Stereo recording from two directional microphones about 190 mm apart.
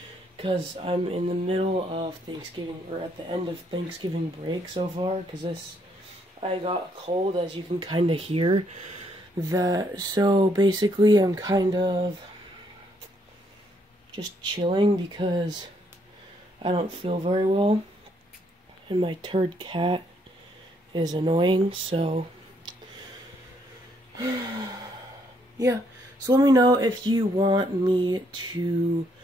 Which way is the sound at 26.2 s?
20° right (ahead or behind).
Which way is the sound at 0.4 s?
30° right (ahead or behind).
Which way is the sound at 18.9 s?
25° right (ahead or behind).